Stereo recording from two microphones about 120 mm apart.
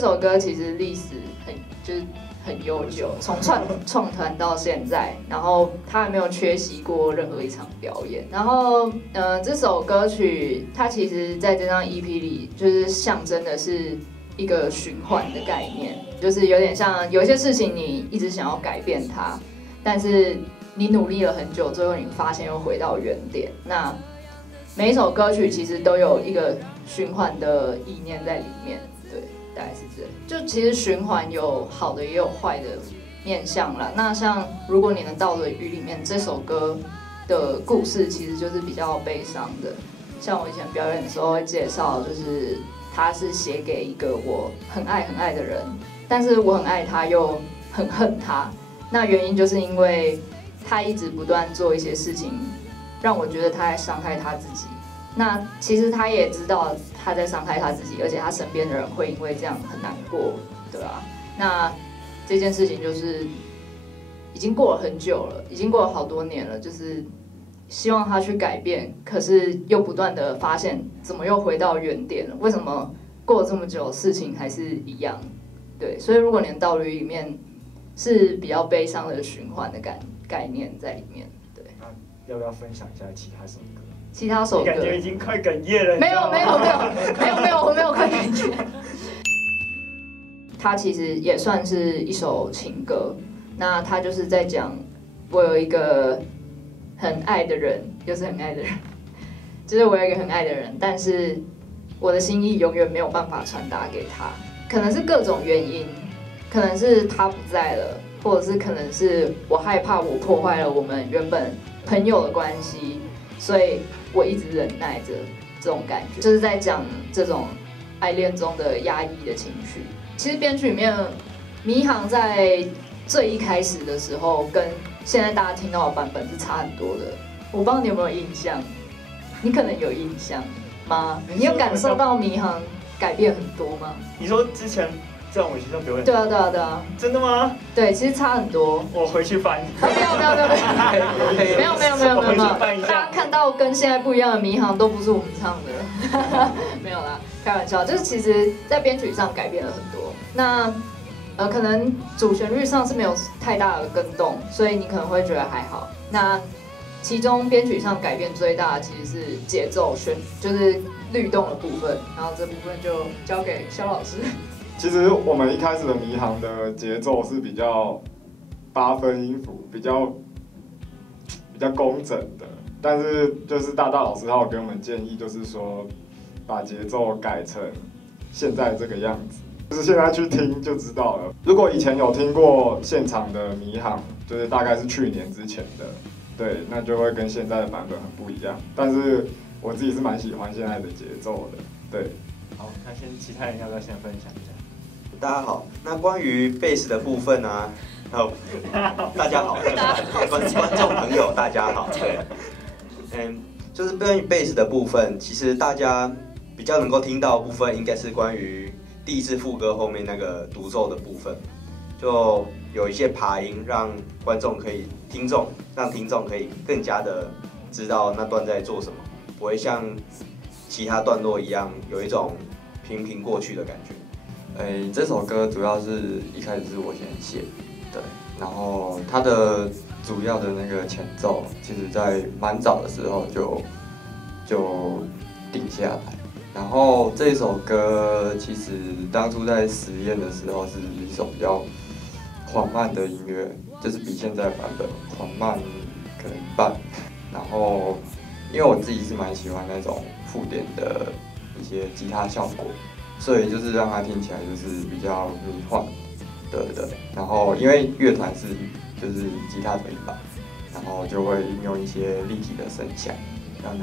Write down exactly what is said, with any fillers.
这首歌其实历史很就是很悠久，从创创团到现在，然后他还没有缺席过任何一场表演。然后，呃，这首歌曲它其实在这张 E P 里，就是象征的是一个循环的概念，就是有点像有些事情你一直想要改变它，但是你努力了很久，最后你发现又回到原点。那每一首歌曲其实都有一个循环的意念在里面。 大概是这样，就其实循环有好的也有坏的面向啦。那像如果你能到的雨里面，这首歌的故事其实就是比较悲伤的。像我以前表演的时候会介绍，就是它是写给一个我很爱很爱的人，但是我很爱他又很恨他。那原因就是因为他一直不断做一些事情，让我觉得他在伤害他自己。 那其实他也知道他在伤害他自己，而且他身边的人会因为这样很难过，对啊。那这件事情就是已经过了很久了，已经过了好多年了，就是希望他去改变，可是又不断的发现怎么又回到原点了？为什么过了这么久事情还是一样？对，所以如果你的道理里面是比较悲伤的循环的概概念在里面，对。那要不要分享一下其他首歌？ 其他首歌感觉已经快哽咽了。没有没有没有没有没有我没有快哽咽。它其实也算是一首情歌，那它就是在讲我有一个很爱的人，又是很爱的人，就是我有一个很爱的人，但是我的心意永远没有办法传达给他，可能是各种原因，可能是他不在了，或者是可能是我害怕我破坏了我们原本朋友的关系。 所以我一直忍耐着这种感觉，就是在讲这种爱恋中的压抑的情绪。其实编曲里面，迷航在最一开始的时候，跟现在大家听到的版本是差很多的。我不知道你有没有印象，你可能有印象吗？你有感受到迷航改变很多吗？你说之前在我们学校表演？对啊，对啊，对啊。真的吗？对，其实差很多。我回去翻。不要不要不要不要！没有没有没有没有没有。大家看到跟现在不一样的迷航都不是我们唱的，没有啦，开玩笑。就是其实，在编曲上改变了很多。那呃，可能主旋律上是没有太大的更动，所以你可能会觉得还好。那其中编曲上改变最大的其实是节奏旋，就是律动的部分。然后这部分就交给肖老师。 其实我们一开始的迷航的节奏是比较八分音符，比较比较工整的，但是就是大大老师他有给我们建议，就是说把节奏改成现在这个样子，就是现在去听就知道了。如果以前有听过现场的迷航，就是大概是去年之前的，对，那就会跟现在的版本很不一样。但是我自己是蛮喜欢现在的节奏的，对。好，那先其他人要不要先分享一下？ 大家好，那关于贝斯的部分呢、啊？哦，大家好，观观众朋友大家好。嗯，就是关于贝斯的部分，其实大家比较能够听到的部分，应该是关于第一次副歌后面那个独奏的部分，就有一些爬音，让观众可以听众让听众可以更加的知道那段在做什么，不会像其他段落一样有一种平平过去的感觉。 诶、欸，这首歌主要是一开始是我先写，对，然后它的主要的那个前奏，其实在蛮早的时候就就定下来。然后这首歌其实当初在实验的时候是一首比较缓慢的音乐，就是比现在版本缓慢可能一半。然后因为我自己是蛮喜欢那种附点的一些吉他效果。 所以就是让它听起来就是比较迷幻，对对。然后因为乐团是就是吉他腿板，然后就会运用一些立体的声响，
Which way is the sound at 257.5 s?
35° left (ahead or behind).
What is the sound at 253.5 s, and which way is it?
Speech, 30° left (ahead or behind).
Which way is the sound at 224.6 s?
35° left (ahead or behind).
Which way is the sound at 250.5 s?
35° left (ahead or behind).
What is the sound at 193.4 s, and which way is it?
A man's voice, 30° left (ahead or behind).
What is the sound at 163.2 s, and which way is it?
A woman's voice, 30° left (ahead or behind).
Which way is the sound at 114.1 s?
5° left (ahead or behind).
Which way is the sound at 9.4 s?
30° left (ahead or behind).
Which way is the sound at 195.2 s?
30° left (ahead or behind).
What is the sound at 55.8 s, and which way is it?
A woman's voice, 35° left (ahead or behind).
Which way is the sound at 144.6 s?
25° left (ahead or behind).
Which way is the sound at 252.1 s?
25° left (ahead or behind).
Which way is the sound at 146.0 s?
35° left (ahead or behind).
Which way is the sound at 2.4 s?
25° left (ahead or behind).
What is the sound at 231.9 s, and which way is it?
Speech, 30° left (ahead or behind).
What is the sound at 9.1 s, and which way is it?
A woman's voice, 45° left (ahead or behind).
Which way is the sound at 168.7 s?
40° left (ahead or behind).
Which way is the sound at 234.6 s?
5° left (ahead or behind).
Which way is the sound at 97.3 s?
40° left (ahead or behind).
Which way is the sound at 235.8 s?
40° left (ahead or behind).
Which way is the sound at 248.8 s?
10° left (ahead or behind).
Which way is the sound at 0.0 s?
30° left (ahead or behind).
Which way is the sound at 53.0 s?
30° left (ahead or behind).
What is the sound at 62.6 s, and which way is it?
Speech, 25° left (ahead or behind).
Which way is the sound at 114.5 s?
30° left (ahead or behind).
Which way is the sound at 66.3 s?
40° left (ahead or behind).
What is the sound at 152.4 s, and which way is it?
A man's voice, 30° left (ahead or behind).